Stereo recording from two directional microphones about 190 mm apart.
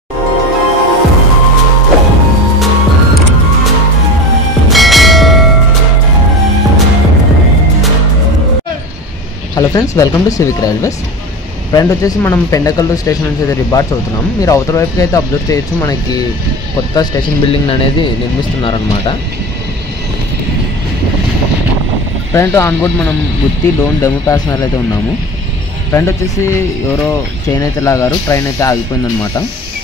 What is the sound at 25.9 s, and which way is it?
Speech, 15° left (ahead or behind).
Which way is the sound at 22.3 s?
15° left (ahead or behind).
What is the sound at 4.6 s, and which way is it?
Bell, centre (ahead or behind).